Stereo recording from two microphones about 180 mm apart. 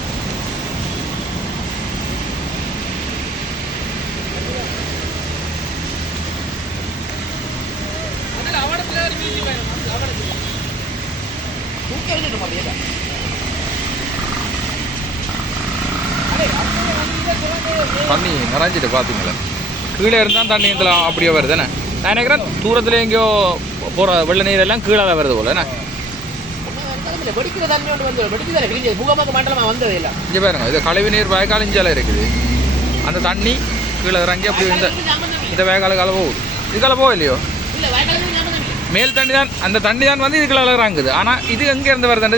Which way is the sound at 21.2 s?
Centre (ahead or behind).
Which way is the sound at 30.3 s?
10° left (ahead or behind).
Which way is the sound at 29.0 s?
45° right (ahead or behind).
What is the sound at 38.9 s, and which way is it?
A man's voice, 5° left (ahead or behind).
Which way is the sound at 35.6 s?
10° left (ahead or behind).